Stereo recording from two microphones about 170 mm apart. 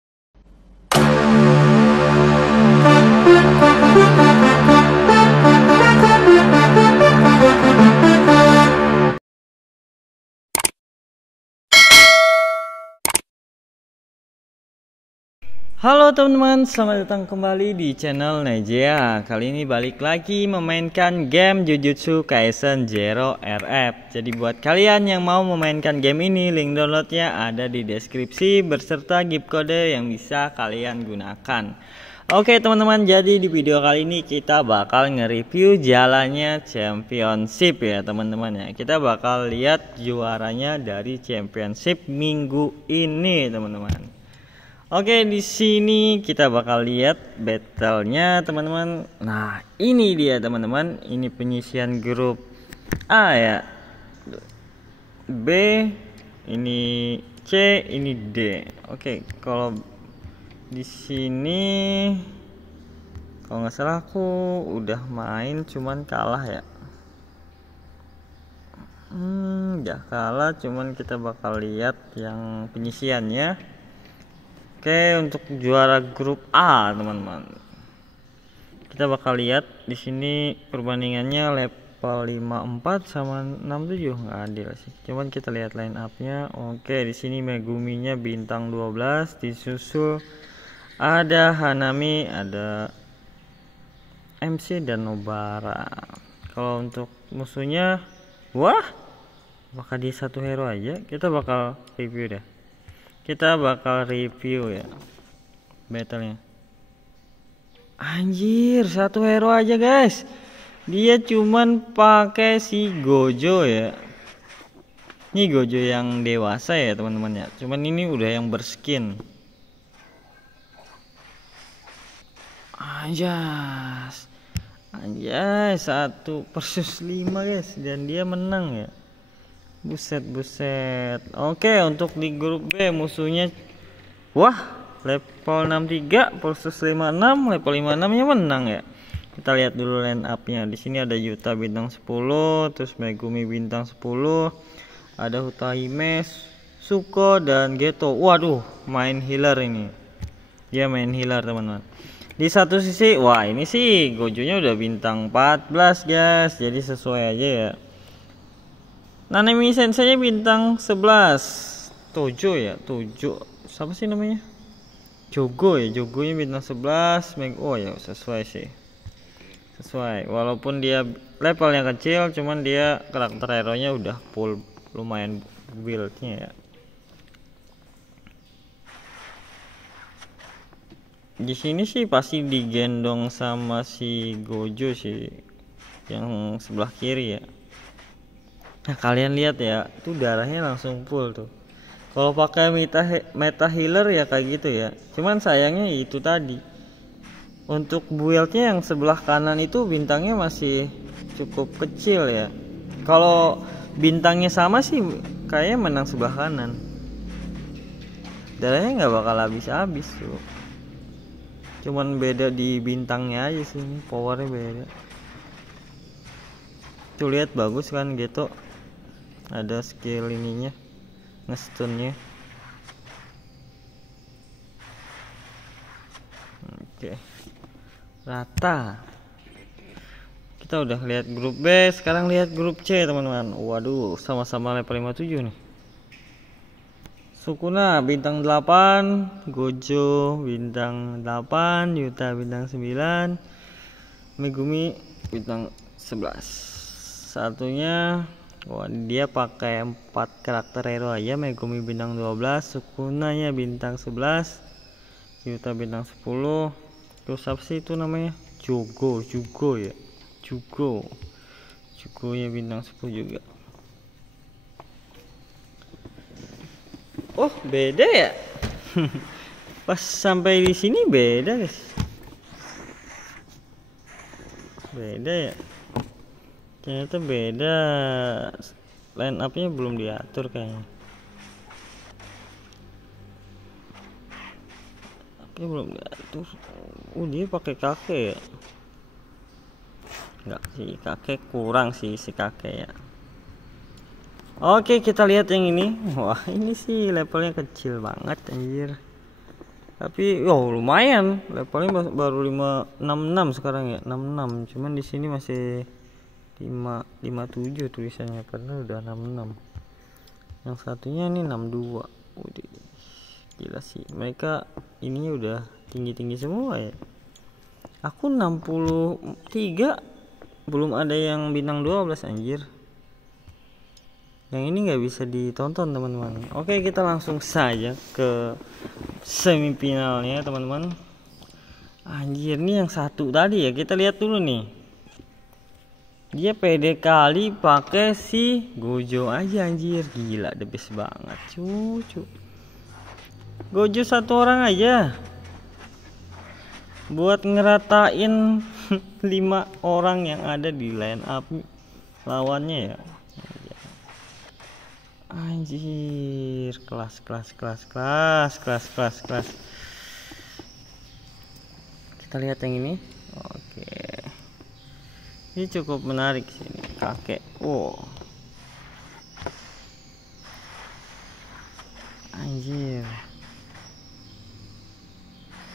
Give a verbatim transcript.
Halo teman-teman, selamat datang kembali di channel Nejea. Kali ini balik lagi memainkan game Jujutsu Kaisen Zero R F. Jadi buat kalian yang mau memainkan game ini, link downloadnya ada di deskripsi beserta gift kode yang bisa kalian gunakan. Oke teman-teman, jadi di video kali ini kita bakal nge-review jalannya championship ya teman-teman ya. Kita bakal lihat juaranya dari championship minggu ini teman-teman. Oke, di sini kita bakal lihat battle-nya teman-teman. Nah, ini dia teman-teman. Ini penyisian grup A ya. B, ini C, ini D. Oke, kalau di sini kalau nggak salah aku udah main cuman kalah ya. Hmm, udah kalah, cuman kita bakal lihat yang penyisiannya. Oke, untuk juara grup A teman-teman, kita bakal lihat di sini perbandingannya level lima puluh empat sama enam puluh tujuh, nggak adil sih. Cuman kita lihat line up-nya. Oke, di sini Meguminya bintang dua belas, disusul ada Hanami, ada M C dan Nobara. Kalau untuk musuhnya, wah, apakah dia satu hero aja? Kita bakal review deh. Kita bakal review ya battlenya. Anjir, satu hero aja guys. Dia cuman pakai si Gojo ya. Ini Gojo yang dewasa ya teman-teman ya. Cuman ini udah yang berskin. Anjas, anjay, satu versus lima guys, dan dia menang ya. Buset buset. Oke, untuk di grup B musuhnya, wah, level enam puluh tiga versus lima puluh enam. Level lima puluh enam nya menang ya. Kita lihat dulu line up nya. Di sini ada Yuta bintang sepuluh, terus Megumi bintang sepuluh, ada Utahime, Suko dan Geto. Waduh, main healer ini. Dia main healer teman-teman. Di satu sisi, wah ini sih Gojonya udah bintang empat belas guys. Jadi sesuai aja ya. Nanami Sensei bintang sebelas, Tojo ya, Tojo, siapa sih namanya? Jogo ya, Jogonya bintang sebelas, oh ya sesuai sih, sesuai. Walaupun dia levelnya kecil, cuman dia karakter hero nya udah full, lumayan buildnya ya. Di sini sih pasti digendong sama si Gojo sih, yang sebelah kiri ya. Nah kalian lihat ya, tuh darahnya langsung full tuh. Kalau pakai meta, meta healer ya kayak gitu ya. Cuman sayangnya itu tadi, untuk buildnya yang sebelah kanan itu bintangnya masih cukup kecil ya. Kalau bintangnya sama sih kayaknya menang sebelah kanan. Darahnya nggak bakal habis-habis tuh. Cuman beda di bintangnya aja sih, ini powernya beda. Tuh lihat bagus kan gitu. Ada skill ininya, ngestunnya. Oke, rata. Kita udah lihat grup B, sekarang lihat grup C teman-teman. Waduh, sama-sama level lima puluh tujuh nih. Sukuna bintang delapan, Gojo bintang delapan, Yuta bintang sembilan, Megumi bintang sebelas. Satunya, wah dia pakai empat karakter hero aja. Megumi bintang dua belas, Sukunanya bintang sebelas, Yuta bintang sepuluh. Terus apa sih itu namanya? Jugo, Jugo ya. Jugo. Jugonya bintang sepuluh juga. Oh, beda ya. Pas sampai di sini beda, guys. Beda ya. Ternyata beda. Line up-nya belum diatur kayaknya. Oke, belum diatur. Oh, dia pakai kakek ya. Enggak sih, kakek kurang sih si kakek ya. Oke, kita lihat yang ini. Wah, ini sih levelnya kecil banget anjir. Tapi oh lumayan, levelnya baru lima enam enam sekarang ya, enam enam. Cuman di sini masih lima lima tujuh tulisannya, padahal udah enam enam. Yang satunya ini enam dua. Udah gila sih. Mereka ininya udah tinggi-tinggi semua ya. Aku enam puluh tiga belum ada yang bintang dua belas anjir. Yang ini nggak bisa ditonton teman-teman. Oke, kita langsung saja ke semifinalnya teman-teman. Anjir, ini yang satu tadi ya, kita lihat dulu nih. Dia pede kali pakai si Gojo aja anjir, gila the best banget cucu. Gojo satu orang aja buat ngeratain lima orang yang ada di line up lawannya ya. Anjir, kelas kelas kelas kelas kelas kelas kelas. Kita lihat yang ini. Oke, ini cukup menarik sini kakek. Wow, anjir.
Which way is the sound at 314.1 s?
20° right (ahead or behind).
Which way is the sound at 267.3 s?
Centre (ahead or behind).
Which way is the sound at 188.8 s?
5° right (ahead or behind).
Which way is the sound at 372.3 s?
5° right (ahead or behind).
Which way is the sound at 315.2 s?
15° right (ahead or behind).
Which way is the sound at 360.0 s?
Centre (ahead or behind).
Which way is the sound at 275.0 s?
15° right (ahead or behind).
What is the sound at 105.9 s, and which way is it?
Mantra, centre (ahead or behind).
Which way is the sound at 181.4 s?
5° right (ahead or behind).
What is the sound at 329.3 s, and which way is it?
A man's voice, centre (ahead or behind).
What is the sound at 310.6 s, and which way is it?
Speech, 15° right (ahead or behind).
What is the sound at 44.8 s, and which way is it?
Speech, 5° right (ahead or behind).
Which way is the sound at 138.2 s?
Centre (ahead or behind).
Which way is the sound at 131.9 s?
5° right (ahead or behind).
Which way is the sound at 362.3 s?
15° right (ahead or behind).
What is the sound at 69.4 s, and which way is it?
Speech, 20° right (ahead or behind).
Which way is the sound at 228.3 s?
5° left (ahead or behind).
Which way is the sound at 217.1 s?
15° right (ahead or behind).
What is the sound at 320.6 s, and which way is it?
Speech, 25° right (ahead or behind).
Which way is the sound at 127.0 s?
15° right (ahead or behind).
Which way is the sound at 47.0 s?
10° right (ahead or behind).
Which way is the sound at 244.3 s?
15° right (ahead or behind).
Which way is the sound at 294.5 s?
Centre (ahead or behind).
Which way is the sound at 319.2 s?
5° right (ahead or behind).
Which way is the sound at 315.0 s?
5° right (ahead or behind).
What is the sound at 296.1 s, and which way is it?
A man's voice, 20° right (ahead or behind).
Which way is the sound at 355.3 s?
15° right (ahead or behind).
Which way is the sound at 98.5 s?
5° right (ahead or behind).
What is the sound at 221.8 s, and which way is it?
Speech, 15° right (ahead or behind).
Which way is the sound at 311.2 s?
20° right (ahead or behind).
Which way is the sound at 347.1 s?
10° right (ahead or behind).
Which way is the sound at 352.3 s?
5° right (ahead or behind).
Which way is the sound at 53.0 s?
15° right (ahead or behind).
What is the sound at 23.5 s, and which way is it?
Speech, 10° left (ahead or behind).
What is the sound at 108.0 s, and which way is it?
Mantra, centre (ahead or behind).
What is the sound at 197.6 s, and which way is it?
A man's voice, 20° right (ahead or behind).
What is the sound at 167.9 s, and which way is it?
A man's voice, centre (ahead or behind).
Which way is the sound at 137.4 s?
Centre (ahead or behind).